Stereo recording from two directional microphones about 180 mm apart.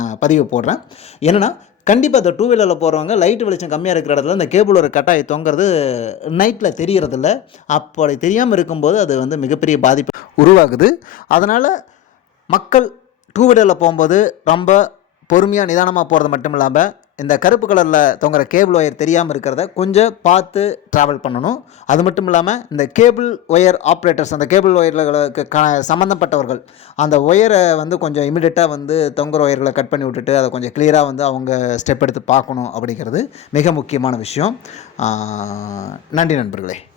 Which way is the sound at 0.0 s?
45° left (ahead or behind).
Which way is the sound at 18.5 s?
45° left (ahead or behind).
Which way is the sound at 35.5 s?
15° left (ahead or behind).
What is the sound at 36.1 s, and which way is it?
Speech, 40° left (ahead or behind).